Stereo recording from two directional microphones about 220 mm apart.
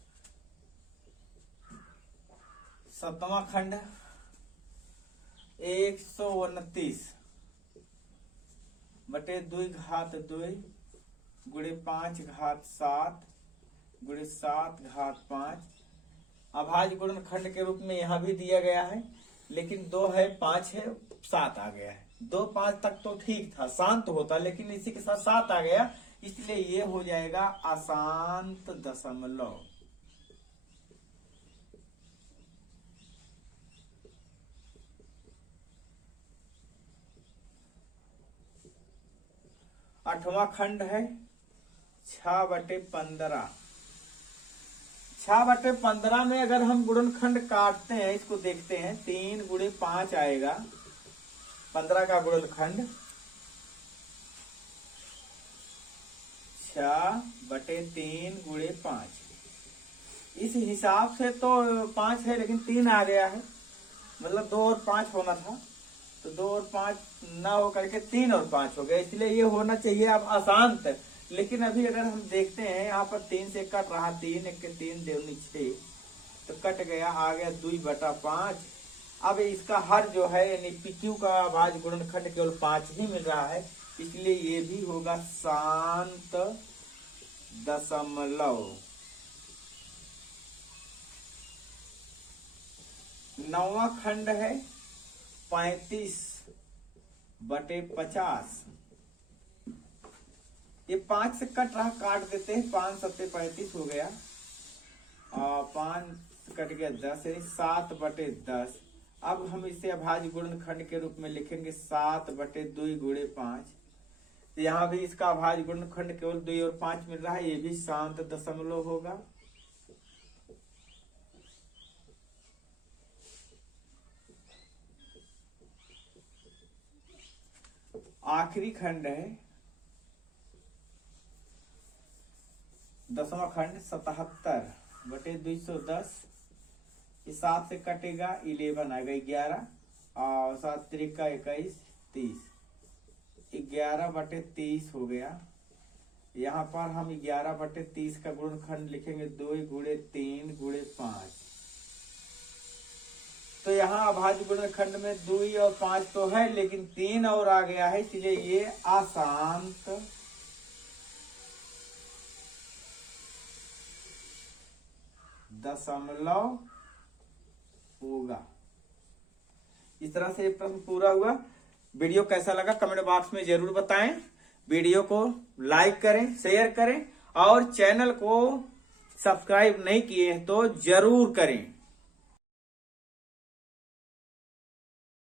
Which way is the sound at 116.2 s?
Centre (ahead or behind).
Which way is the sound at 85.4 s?
10° left (ahead or behind).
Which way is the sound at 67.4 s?
10° left (ahead or behind).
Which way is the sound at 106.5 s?
Centre (ahead or behind).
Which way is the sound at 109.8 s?
Centre (ahead or behind).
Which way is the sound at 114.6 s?
5° right (ahead or behind).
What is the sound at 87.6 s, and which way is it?
Speech, 5° left (ahead or behind).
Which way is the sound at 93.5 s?
Centre (ahead or behind).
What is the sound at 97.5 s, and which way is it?
Speech, centre (ahead or behind).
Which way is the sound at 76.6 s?
5° left (ahead or behind).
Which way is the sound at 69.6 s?
15° left (ahead or behind).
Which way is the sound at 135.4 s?
Centre (ahead or behind).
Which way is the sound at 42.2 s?
5° left (ahead or behind).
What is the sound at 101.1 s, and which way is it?
Speech, centre (ahead or behind).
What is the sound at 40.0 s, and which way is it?
Speech, 10° left (ahead or behind).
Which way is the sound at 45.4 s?
15° left (ahead or behind).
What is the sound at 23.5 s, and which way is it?
Speech, 25° left (ahead or behind).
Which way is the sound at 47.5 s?
15° left (ahead or behind).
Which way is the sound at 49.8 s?
5° left (ahead or behind).